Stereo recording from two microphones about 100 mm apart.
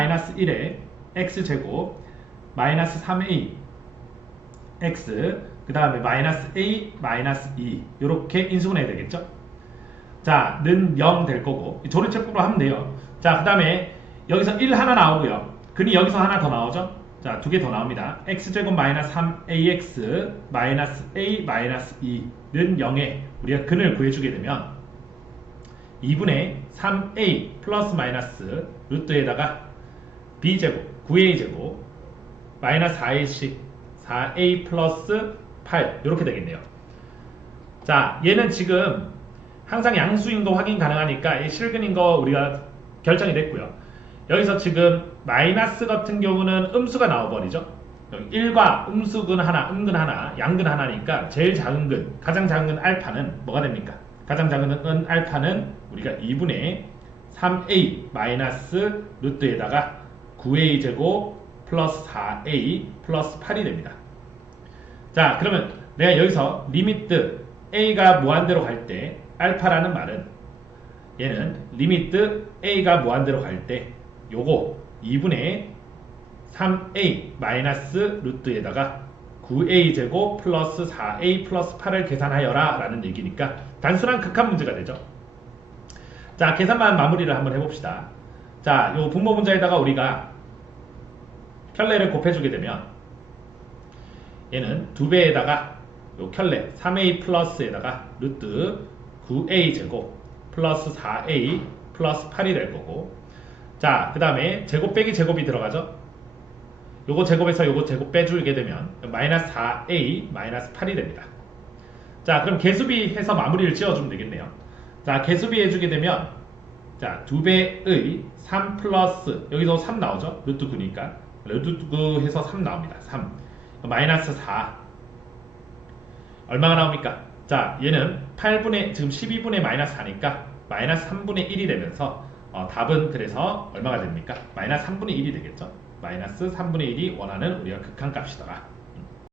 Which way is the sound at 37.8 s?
10° right (ahead or behind).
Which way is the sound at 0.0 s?
15° right (ahead or behind).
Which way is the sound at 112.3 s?
15° right (ahead or behind).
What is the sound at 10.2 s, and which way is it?
Speech, 15° right (ahead or behind).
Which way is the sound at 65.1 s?
15° right (ahead or behind).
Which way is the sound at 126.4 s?
15° right (ahead or behind).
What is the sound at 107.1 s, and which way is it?
A man's voice, 15° right (ahead or behind).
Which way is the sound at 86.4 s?
15° right (ahead or behind).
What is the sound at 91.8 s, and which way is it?
Speech, 10° right (ahead or behind).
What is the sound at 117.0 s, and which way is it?
A man's voice, 15° right (ahead or behind).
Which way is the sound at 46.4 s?
15° right (ahead or behind).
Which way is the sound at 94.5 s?
15° right (ahead or behind).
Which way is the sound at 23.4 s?
15° right (ahead or behind).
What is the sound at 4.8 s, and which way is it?
Speech, 15° right (ahead or behind).